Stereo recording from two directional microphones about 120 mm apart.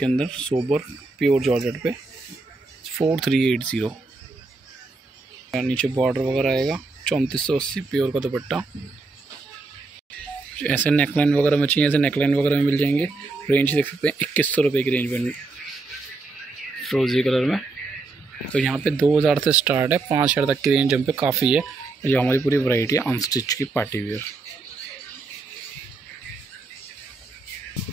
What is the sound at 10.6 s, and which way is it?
Speech, 15° left (ahead or behind).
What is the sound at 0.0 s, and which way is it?
Speech, 10° left (ahead or behind).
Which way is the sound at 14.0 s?
10° left (ahead or behind).